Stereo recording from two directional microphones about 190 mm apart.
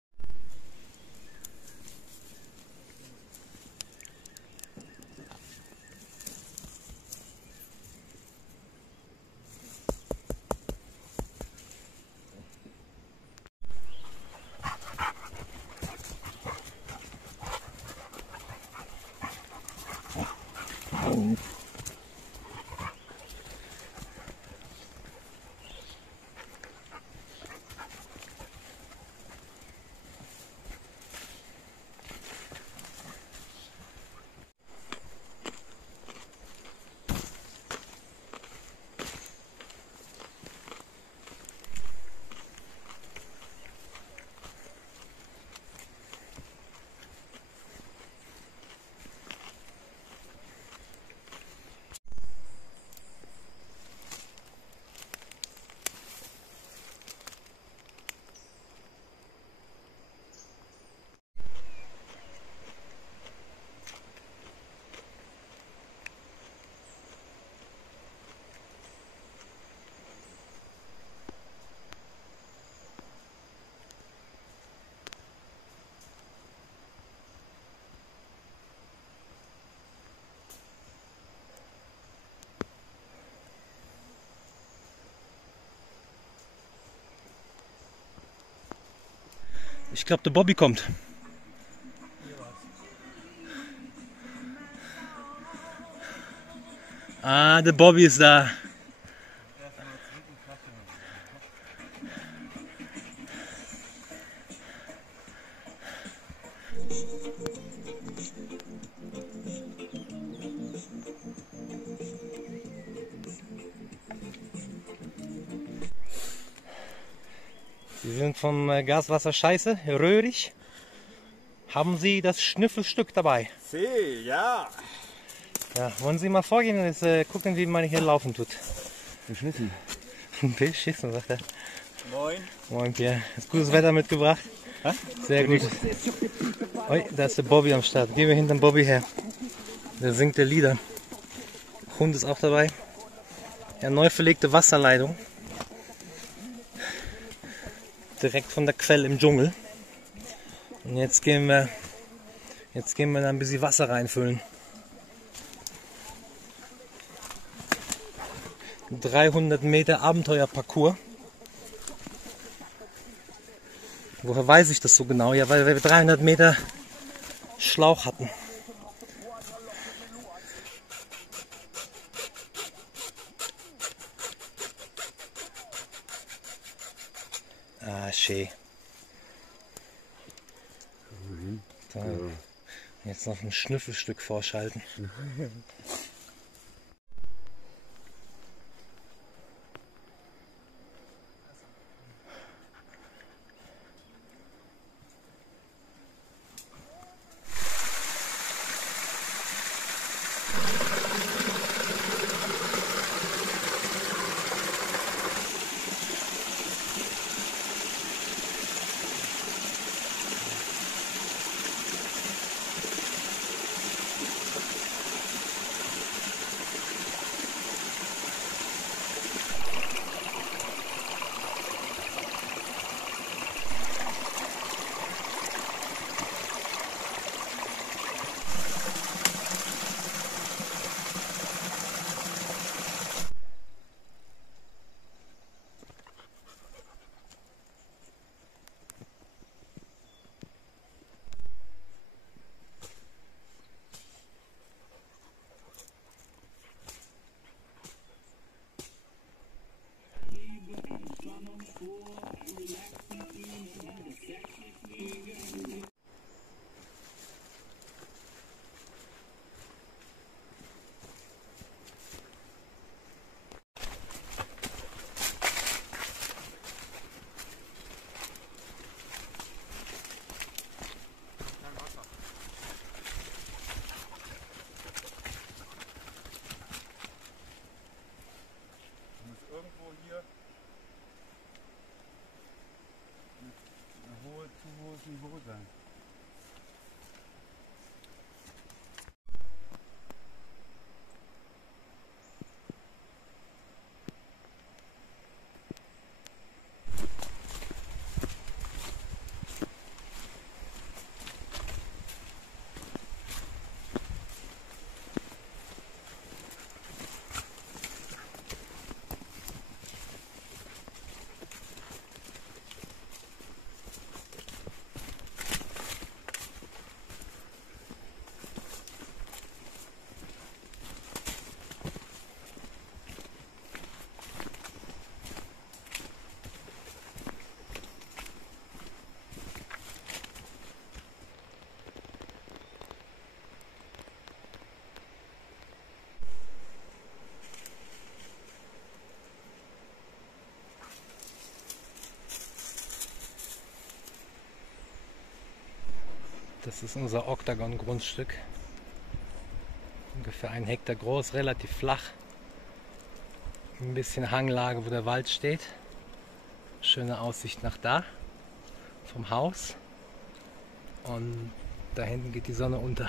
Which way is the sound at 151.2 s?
10° right (ahead or behind).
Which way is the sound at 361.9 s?
5° left (ahead or behind).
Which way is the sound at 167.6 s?
10° right (ahead or behind).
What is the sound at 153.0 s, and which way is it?
Speech, 10° right (ahead or behind).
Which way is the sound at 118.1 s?
5° right (ahead or behind).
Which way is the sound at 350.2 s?
Centre (ahead or behind).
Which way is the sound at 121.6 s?
Centre (ahead or behind).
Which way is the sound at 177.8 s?
5° right (ahead or behind).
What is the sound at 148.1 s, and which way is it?
Speech, 10° right (ahead or behind).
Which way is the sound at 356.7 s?
Centre (ahead or behind).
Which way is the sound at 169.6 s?
15° right (ahead or behind).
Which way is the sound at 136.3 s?
25° right (ahead or behind).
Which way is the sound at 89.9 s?
5° right (ahead or behind).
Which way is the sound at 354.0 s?
5° right (ahead or behind).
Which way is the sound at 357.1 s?
Centre (ahead or behind).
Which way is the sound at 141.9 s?
15° right (ahead or behind).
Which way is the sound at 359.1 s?
Centre (ahead or behind).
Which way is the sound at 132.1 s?
5° left (ahead or behind).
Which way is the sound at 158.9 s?
20° right (ahead or behind).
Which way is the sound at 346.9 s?
Centre (ahead or behind).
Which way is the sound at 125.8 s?
Centre (ahead or behind).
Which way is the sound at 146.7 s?
5° right (ahead or behind).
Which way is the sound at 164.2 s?
20° right (ahead or behind).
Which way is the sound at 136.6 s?
15° right (ahead or behind).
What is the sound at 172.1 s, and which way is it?
Sawing, centre (ahead or behind).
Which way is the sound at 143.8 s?
15° right (ahead or behind).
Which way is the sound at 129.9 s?
10° right (ahead or behind).